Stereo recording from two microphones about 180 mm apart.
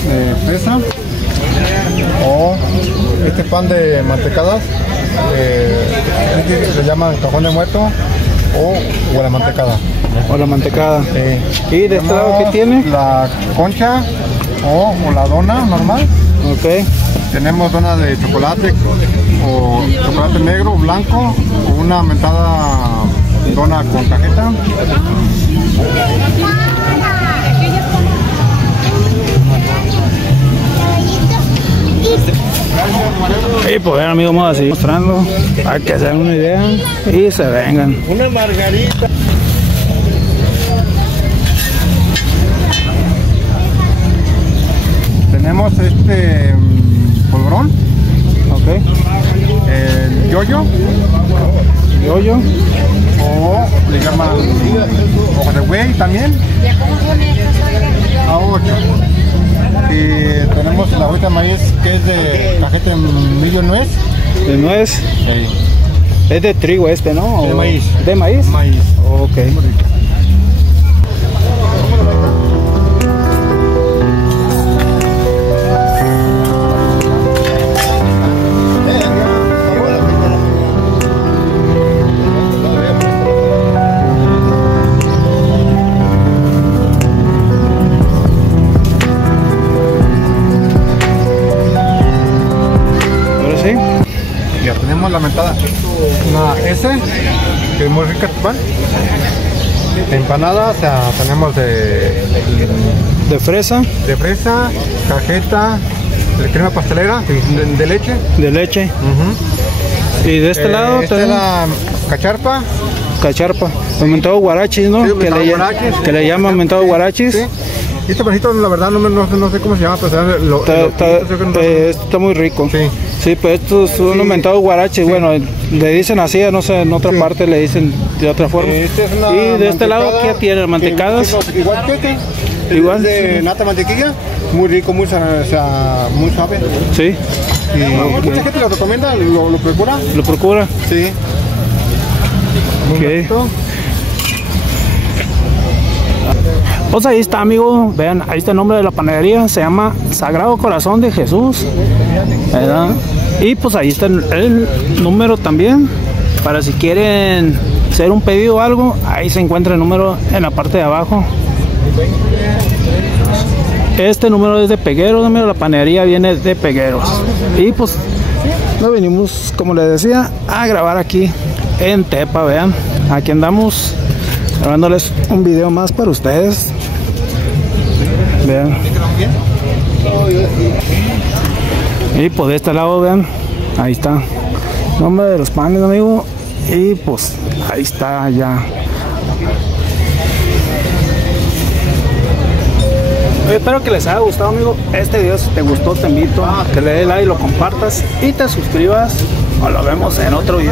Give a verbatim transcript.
de fresa o este pan de mantecadas, eh, se llama cajón de muerto o, o la mantecada. O la mantecada. Sí. ¿Y de este lado qué tiene? La concha o, o la dona normal. Ok. Tenemos dona de chocolate o chocolate negro o blanco o una mentada dona con cajeta. Y pues bien amigos, vamos a seguir mostrando para que se hagan una idea y se vengan. Una margarita. Tenemos este polvorón, ok, el yoyo, yoyo, o le llaman ojo de güey también, a ocho. Y tenemos la agüita de maíz que es de cajeta en medio nuez. ¿De nuez? Sí. Es de trigo este, ¿no? De maíz. ¿De maíz? Maíz. Ok. Ya tenemos la mentada, una S, que es muy rica, pan. Empanadas, o sea, tenemos de, de fresa, de fresa, cajeta, de crema pastelera, de, de leche, de leche. Uh-huh. Y de este eh, lado esta es la cacharpa, cacharpa, mentado guarachis, ¿no? Sí, que, le, guarachis, que le llaman mentado guarachis. Sí. Y este pancito, la verdad, no, no, no sé cómo se llama, pero lo, está, lo, está, lo, eh, está muy rico. Sí, sí, pues estos son los mentados guaraches. Sí. Bueno, le dicen así, no sé, en otra sí. parte le dicen de otra forma. Este es una y de este lado, ¿qué tiene? ¿Mantecadas? Igual que este. Igual. De nata mantequilla, muy rico, muy, o sea, muy suave. Sí. Y okay. Mucha gente lo recomienda, lo, lo procura. ¿Lo procura? Sí. Muy okay. bonito. Pues ahí está amigos, vean, ahí está el nombre de la panadería, se llama Sagrado Corazón de Jesús, ¿verdad? Y pues ahí está el, el número también, para si quieren hacer un pedido o algo, ahí se encuentra el número en la parte de abajo. Este número es de Pegueros, número de la panadería viene de Pegueros. Y pues nos venimos, como les decía, a grabar aquí en Tepa, vean, aquí andamos grabándoles un video más para ustedes. Vean. Y pues de este lado, vean, ahí está el nombre de los panes, amigo. Y pues ahí está ya. Espero que les haya gustado, amigo, este video. Si te gustó, te invito a que le des like, lo compartas y te suscribas. Nos lo vemos en otro video.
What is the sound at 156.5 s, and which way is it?
Speech, centre (ahead or behind).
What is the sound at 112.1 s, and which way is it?
Speech, 10° left (ahead or behind).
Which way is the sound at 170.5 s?
5° right (ahead or behind).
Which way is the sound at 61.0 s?
30° right (ahead or behind).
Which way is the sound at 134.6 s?
45° left (ahead or behind).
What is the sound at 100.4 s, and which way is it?
Speech, 5° right (ahead or behind).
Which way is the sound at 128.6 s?
35° left (ahead or behind).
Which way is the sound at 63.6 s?
30° right (ahead or behind).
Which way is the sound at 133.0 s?
45° left (ahead or behind).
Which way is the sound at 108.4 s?
10° right (ahead or behind).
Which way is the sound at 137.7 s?
45° left (ahead or behind).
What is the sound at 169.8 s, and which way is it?
Speech, 15° left (ahead or behind).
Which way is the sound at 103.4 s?
15° right (ahead or behind).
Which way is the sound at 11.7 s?
10° right (ahead or behind).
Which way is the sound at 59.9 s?
15° right (ahead or behind).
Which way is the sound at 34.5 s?
10° right (ahead or behind).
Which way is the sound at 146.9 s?
5° right (ahead or behind).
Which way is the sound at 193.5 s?
Centre (ahead or behind).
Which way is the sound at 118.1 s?
15° right (ahead or behind).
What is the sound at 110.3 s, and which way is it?
Speech, 5° right (ahead or behind).